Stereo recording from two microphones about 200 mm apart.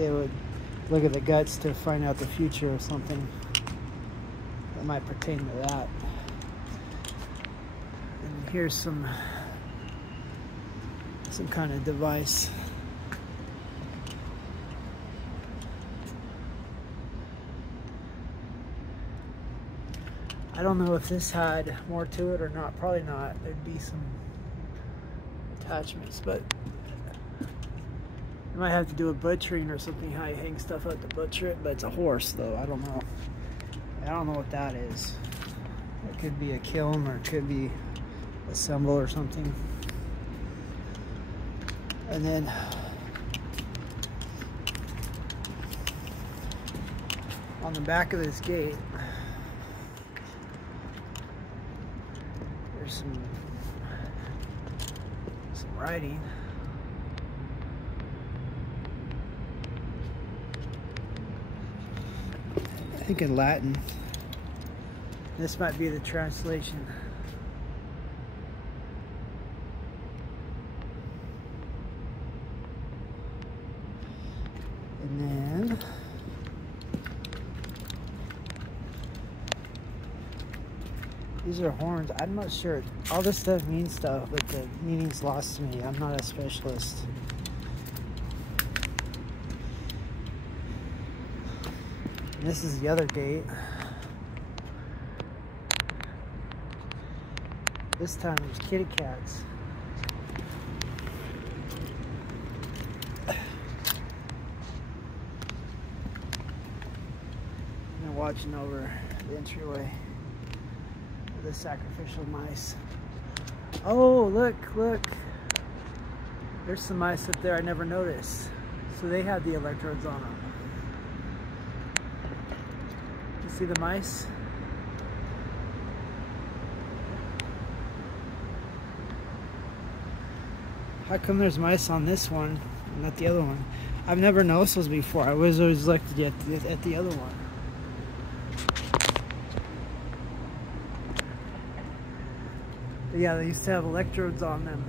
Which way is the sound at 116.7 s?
10° left (ahead or behind).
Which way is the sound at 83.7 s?
30° left (ahead or behind).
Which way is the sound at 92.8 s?
15° left (ahead or behind).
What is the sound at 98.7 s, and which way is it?
Speech, 10° left (ahead or behind).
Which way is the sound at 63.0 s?
45° left (ahead or behind).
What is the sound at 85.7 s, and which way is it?
Speech, 25° left (ahead or behind).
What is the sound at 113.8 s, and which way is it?
Speech, 15° left (ahead or behind).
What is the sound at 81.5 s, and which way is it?
Speech, 5° left (ahead or behind).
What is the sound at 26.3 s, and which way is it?
Speech, 30° left (ahead or behind).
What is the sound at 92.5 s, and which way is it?
Speech, 35° left (ahead or behind).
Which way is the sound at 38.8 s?
30° left (ahead or behind).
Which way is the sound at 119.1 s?
10° left (ahead or behind).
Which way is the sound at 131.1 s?
30° left (ahead or behind).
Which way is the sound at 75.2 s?
15° left (ahead or behind).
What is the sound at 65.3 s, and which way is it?
Speech, 15° left (ahead or behind).